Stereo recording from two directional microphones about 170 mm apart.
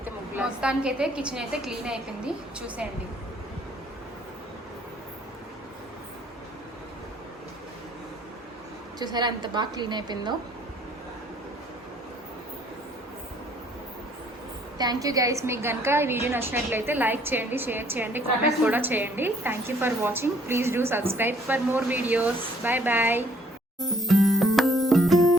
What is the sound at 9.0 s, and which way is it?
A woman's voice, 25° right (ahead or behind).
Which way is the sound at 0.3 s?
5° right (ahead or behind).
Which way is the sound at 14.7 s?
20° right (ahead or behind).